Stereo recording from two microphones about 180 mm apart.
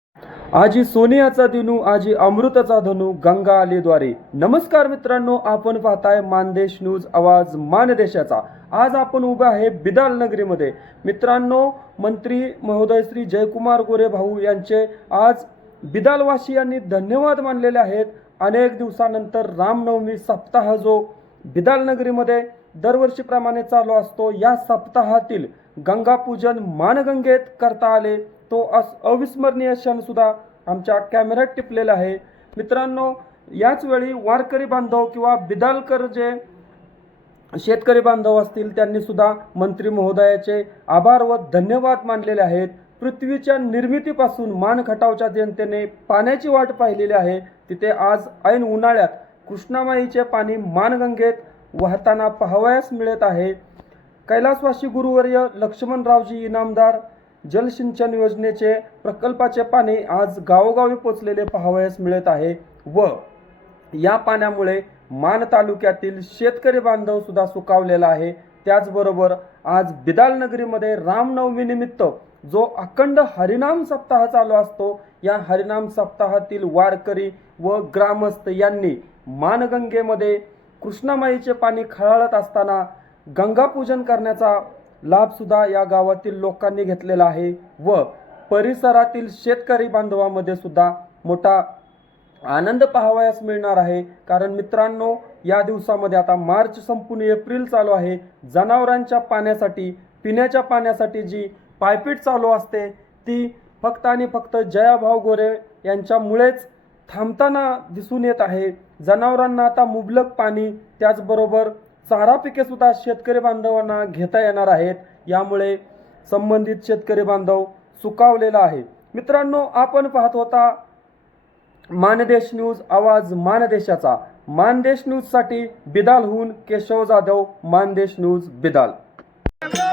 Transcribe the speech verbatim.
आजी सोन्याचा दिनू, आजी अमृताचा धनू, गंगा आलेद्वारे. नमस्कार मित्रांनो, आपण पाहताय मानदेश न्यूज, आवाज मानदेशाचा. आज आपण उभा आहे बिदाल नगरीमध्ये. मित्रांनो, मंत्री महोदय श्री जयकुमार गोरे भाऊ यांचे आज बिदालवासियांनी धन्यवाद मानलेले आहेत. अनेक दिवसानंतर रामनवमी सप्ताह जो बिदाल नगरीमध्ये दरवर्षीप्रमाणे चालू असतो, या सप्ताहातील गंगा पूजन मानगंगेत करता आले. तो अविस्मरणीय क्षण सुद्धा आमच्या कॅमेऱ्यात टिपलेला आहे. मित्रांनो, याच वेळी वारकरी बांधव किंवा बिदालकर जे शेतकरी बांधव असतील त्यांनी सुद्धा मंत्री महोदयाचे आभार व धन्यवाद मानलेले आहेत. पृथ्वीच्या निर्मितीपासून मानखटावच्या जनतेने पाण्याची वाट पाहिलेली आहे. तिथे आज ऐन उन्हाळ्यात कृष्णामाईचे पाणी मानगंगेत वाहताना पाहावयास मिळत आहे. कैलासवासी गुरुवर्य लक्ष्मणरावजी इनामदार जलसिंचन योजनेचे प्रकल्पाचे पाणी आज गावोगावी पोचलेले पाहावयास मिळत आहे व या पाण्यामुळे मान तालुक्यातील शेतकरी बांधव सुद्धा सुखावलेला आहे. त्याचबरोबर आज बिदाल नगरीमध्ये रामनवमी निमित्त जो अखंड हरिनाम सप्ताह चालू असतो, या हरिनाम सप्ताहातील वारकरी व ग्रामस्थ यांनी मानगंगेमध्ये कृष्णामाईचे पाणी खळाळत असताना गंगा पूजन करण्याचा लाभ सुद्धा या गावातील लोकांनी घेतलेला आहे व परिसरातील शेतकरी बांधवांमध्ये सुद्धा मोठा आनंद पाहावयास मिळणार आहे. कारण मित्रांनो, या दिवसामध्ये आता मार्च संपून एप्रिल चालू आहे. जनावरांच्या पाण्यासाठी, पिण्याच्या पाण्यासाठी जी पायपीट चालू असते ती फक्त आणि फक्त जयाभाऊ गोरे यांच्यामुळेच थांबताना दिसून येत आहे. जनावरांना आता मुबलक पाणी, त्याचबरोबर चारा पिके सुद्धा शेतकरी बांधवांना घेता येणार आहेत. यामुळे संबंधित शेतकरी बांधव सुखावलेला आहे. मित्रांनो, आपण पाहत होता मानदेश न्यूज, आवाज मानदेशाचा. मानदेश न्यूजसाठी बिदालहून केशव जाधव, मानदेश न्यूज बिदाल.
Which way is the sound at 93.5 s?
5° right (ahead or behind).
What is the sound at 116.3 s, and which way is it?
Speech, 25° left (ahead or behind).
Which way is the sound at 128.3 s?
25° left (ahead or behind).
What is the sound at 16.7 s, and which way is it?
Speech, centre (ahead or behind).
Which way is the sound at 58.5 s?
Centre (ahead or behind).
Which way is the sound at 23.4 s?
Centre (ahead or behind).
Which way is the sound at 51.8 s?
35° left (ahead or behind).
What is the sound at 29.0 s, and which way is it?
A man's voice, 30° left (ahead or behind).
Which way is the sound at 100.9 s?
25° left (ahead or behind).